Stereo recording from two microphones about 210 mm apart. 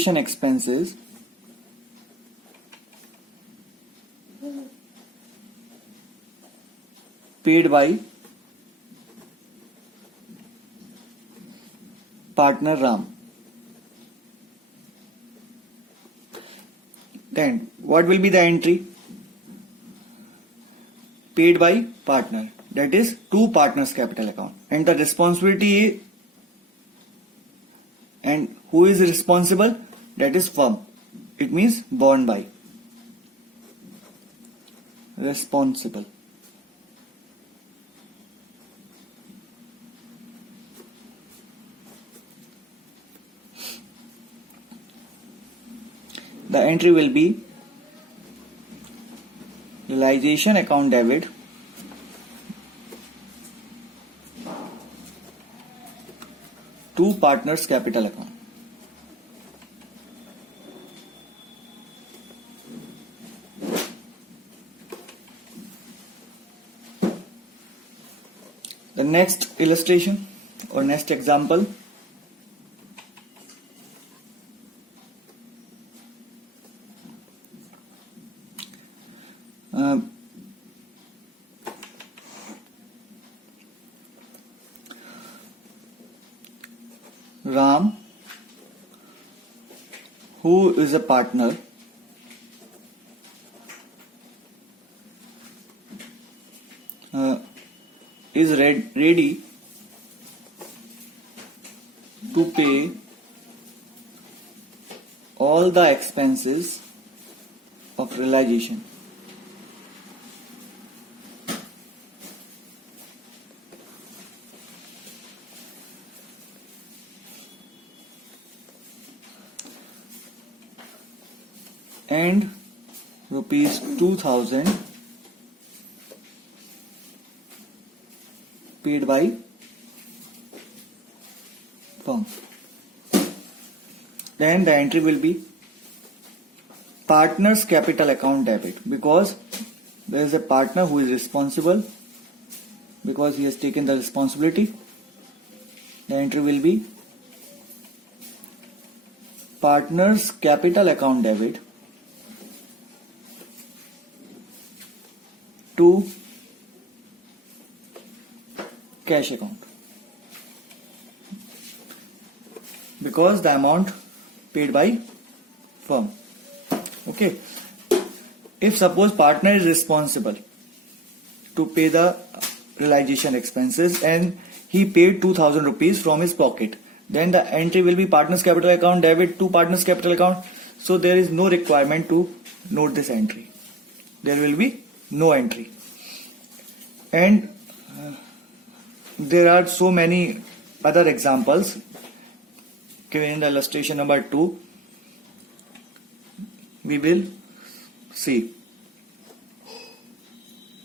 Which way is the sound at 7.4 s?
25° right (ahead or behind).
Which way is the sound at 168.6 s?
40° right (ahead or behind).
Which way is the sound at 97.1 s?
30° right (ahead or behind).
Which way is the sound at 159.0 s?
30° right (ahead or behind).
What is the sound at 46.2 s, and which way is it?
Speech, 30° right (ahead or behind).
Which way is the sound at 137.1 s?
40° right (ahead or behind).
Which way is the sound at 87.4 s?
30° right (ahead or behind).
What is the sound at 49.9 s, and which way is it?
Speech, 30° right (ahead or behind).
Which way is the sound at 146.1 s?
30° right (ahead or behind).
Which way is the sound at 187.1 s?
35° right (ahead or behind).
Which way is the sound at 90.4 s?
30° right (ahead or behind).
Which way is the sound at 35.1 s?
25° right (ahead or behind).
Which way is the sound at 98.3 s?
35° right (ahead or behind).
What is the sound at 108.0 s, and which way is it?
Speech, 30° right (ahead or behind).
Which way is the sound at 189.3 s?
40° right (ahead or behind).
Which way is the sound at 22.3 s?
35° right (ahead or behind).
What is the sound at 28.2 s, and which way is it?
Speech, 35° right (ahead or behind).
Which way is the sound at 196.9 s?
45° right (ahead or behind).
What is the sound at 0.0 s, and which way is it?
Speech, 25° right (ahead or behind).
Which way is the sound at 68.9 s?
30° right (ahead or behind).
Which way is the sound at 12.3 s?
30° right (ahead or behind).